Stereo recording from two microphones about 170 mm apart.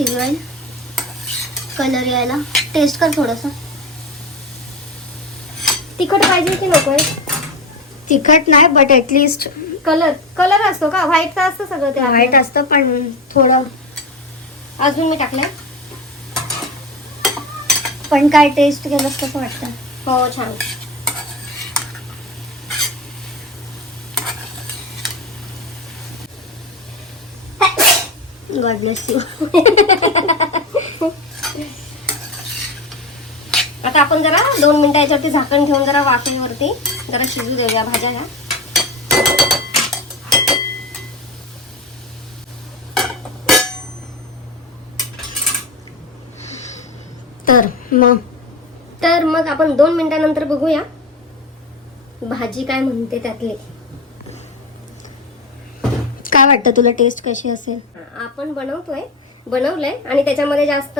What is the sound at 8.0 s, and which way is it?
Speech, 45° left (ahead or behind).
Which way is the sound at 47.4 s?
55° left (ahead or behind).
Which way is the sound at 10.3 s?
10° left (ahead or behind).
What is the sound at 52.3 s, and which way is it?
A woman's voice, centre (ahead or behind).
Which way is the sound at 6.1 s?
Centre (ahead or behind).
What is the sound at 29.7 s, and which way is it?
Cat, 45° left (ahead or behind).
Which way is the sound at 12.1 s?
60° left (ahead or behind).